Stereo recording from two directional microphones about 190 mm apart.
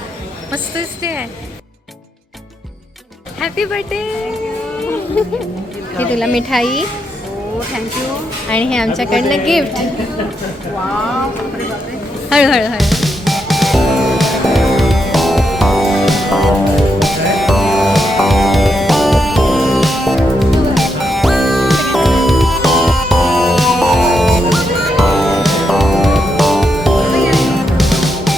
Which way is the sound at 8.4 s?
5° left (ahead or behind).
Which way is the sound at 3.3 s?
Centre (ahead or behind).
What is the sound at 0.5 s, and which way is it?
A woman's voice, 25° right (ahead or behind).